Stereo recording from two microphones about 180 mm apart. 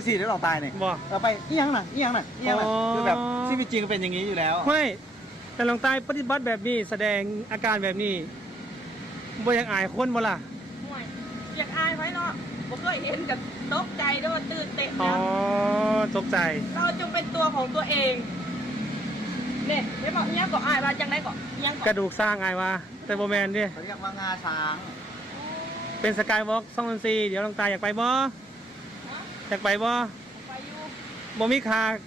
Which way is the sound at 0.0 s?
20° left (ahead or behind).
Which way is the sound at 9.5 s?
5° right (ahead or behind).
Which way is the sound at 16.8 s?
25° left (ahead or behind).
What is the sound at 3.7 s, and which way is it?
Speech, 35° right (ahead or behind).